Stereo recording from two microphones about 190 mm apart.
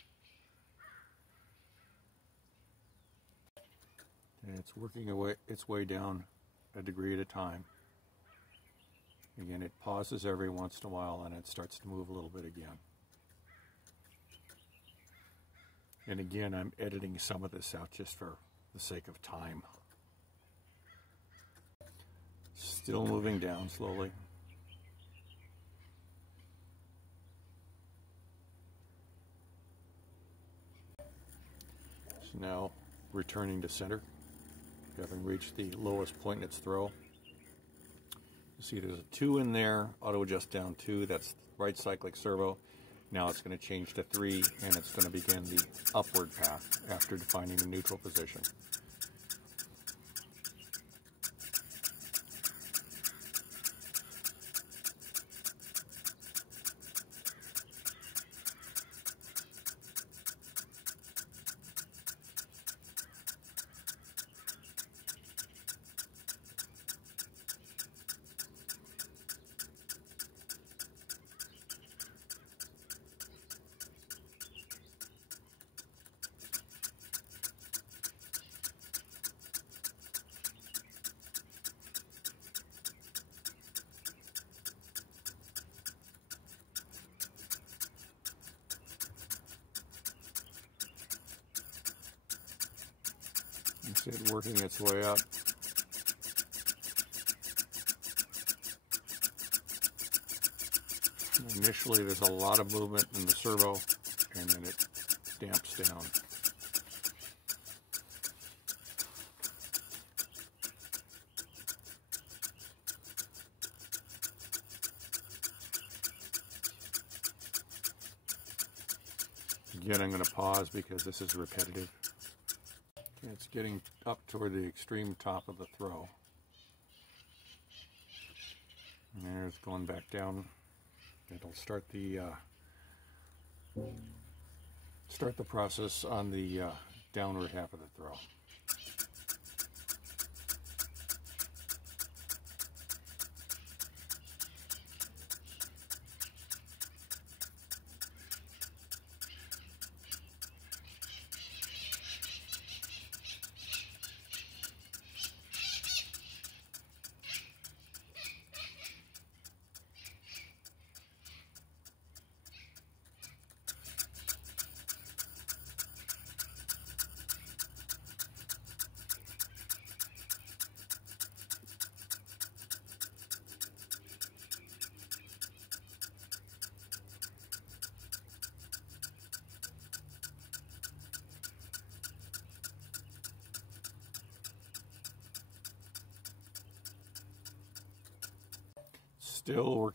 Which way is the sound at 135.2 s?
20° right (ahead or behind).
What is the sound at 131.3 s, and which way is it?
Speech, centre (ahead or behind).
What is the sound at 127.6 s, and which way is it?
Squawk, 35° left (ahead or behind).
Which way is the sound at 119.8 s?
15° right (ahead or behind).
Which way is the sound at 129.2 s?
20° right (ahead or behind).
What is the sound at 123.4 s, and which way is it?
Speech, 20° right (ahead or behind).